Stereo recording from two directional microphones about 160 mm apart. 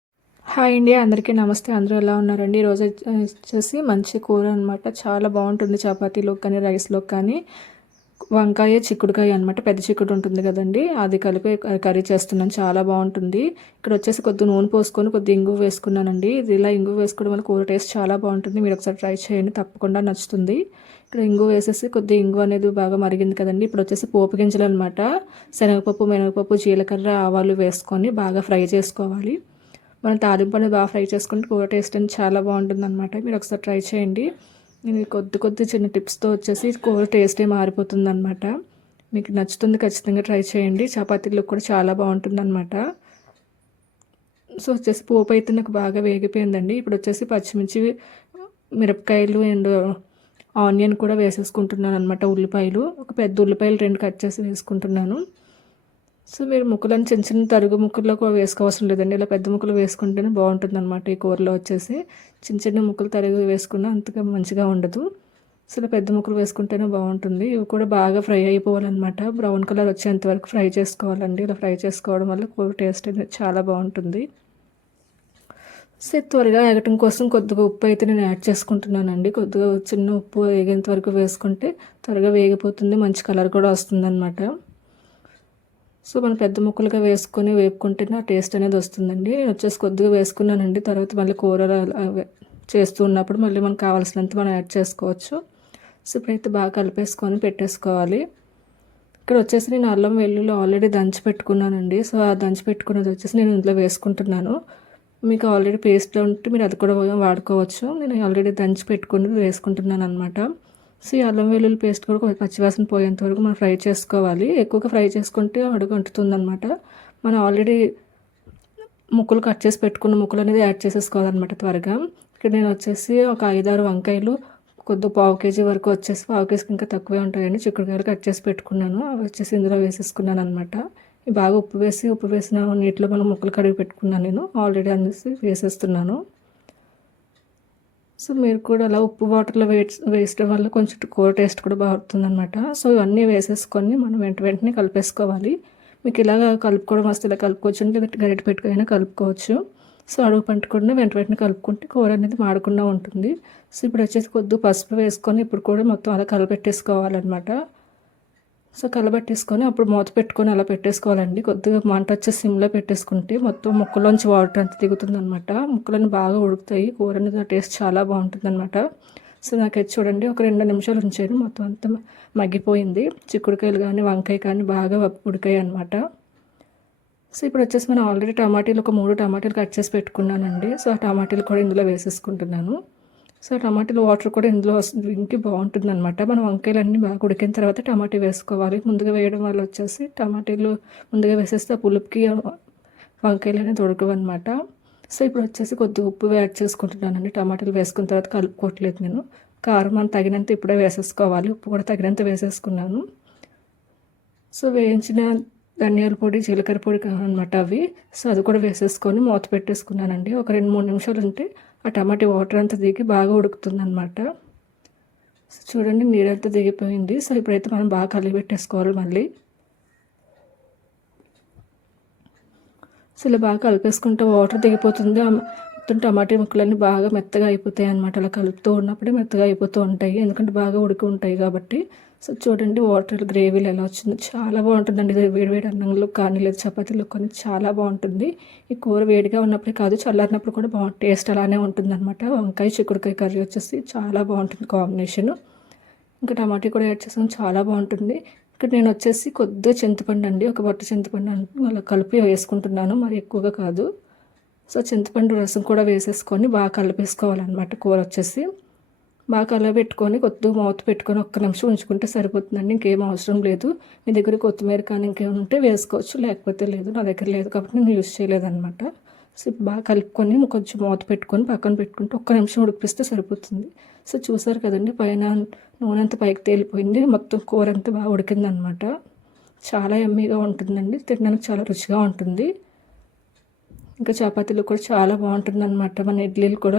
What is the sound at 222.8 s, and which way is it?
A woman's voice, 45° left (ahead or behind).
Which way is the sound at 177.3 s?
45° left (ahead or behind).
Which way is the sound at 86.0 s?
40° left (ahead or behind).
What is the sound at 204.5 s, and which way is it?
Speech, 40° left (ahead or behind).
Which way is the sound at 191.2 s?
45° left (ahead or behind).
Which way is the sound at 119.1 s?
35° left (ahead or behind).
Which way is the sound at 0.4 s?
40° left (ahead or behind).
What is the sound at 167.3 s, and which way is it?
Speech, 45° left (ahead or behind).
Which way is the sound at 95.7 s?
40° left (ahead or behind).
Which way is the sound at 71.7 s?
45° left (ahead or behind).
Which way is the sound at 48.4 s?
45° left (ahead or behind).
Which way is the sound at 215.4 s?
40° left (ahead or behind).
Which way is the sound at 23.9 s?
40° left (ahead or behind).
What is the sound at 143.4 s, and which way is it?
Speech, 45° left (ahead or behind).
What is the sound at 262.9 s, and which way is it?
Speech, 40° left (ahead or behind).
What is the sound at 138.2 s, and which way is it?
Speech, 40° left (ahead or behind).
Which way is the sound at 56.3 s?
40° left (ahead or behind).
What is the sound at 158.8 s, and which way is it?
Speech, 45° left (ahead or behind).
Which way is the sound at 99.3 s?
40° left (ahead or behind).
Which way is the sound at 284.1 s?
40° left (ahead or behind).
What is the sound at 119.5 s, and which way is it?
Speech, 45° left (ahead or behind).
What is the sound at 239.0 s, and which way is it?
Speech, 45° left (ahead or behind).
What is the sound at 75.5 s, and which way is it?
Speech, 45° left (ahead or behind).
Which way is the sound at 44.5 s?
40° left (ahead or behind).